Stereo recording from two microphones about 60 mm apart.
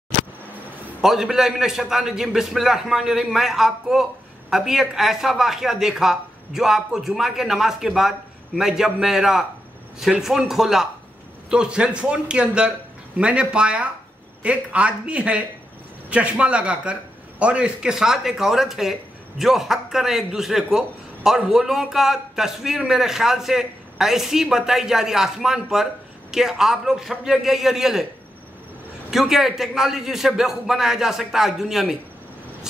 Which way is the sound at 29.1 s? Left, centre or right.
Centre.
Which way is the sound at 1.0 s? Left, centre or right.
Centre.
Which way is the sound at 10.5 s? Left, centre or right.
Centre.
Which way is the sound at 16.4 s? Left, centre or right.
Centre.